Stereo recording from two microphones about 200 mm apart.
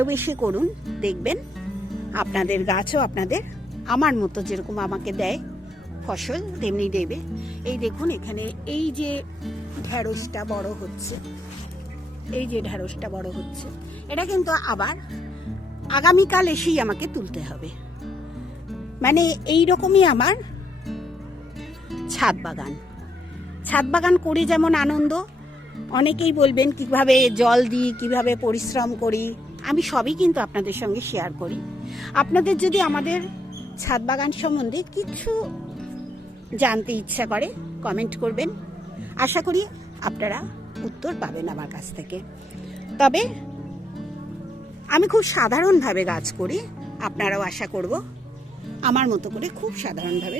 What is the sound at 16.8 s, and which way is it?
A woman's voice, 10° right (ahead or behind).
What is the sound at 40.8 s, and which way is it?
Speech, centre (ahead or behind).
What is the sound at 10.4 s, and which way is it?
Speech, centre (ahead or behind).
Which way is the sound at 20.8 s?
Centre (ahead or behind).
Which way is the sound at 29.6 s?
Centre (ahead or behind).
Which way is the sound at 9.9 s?
15° left (ahead or behind).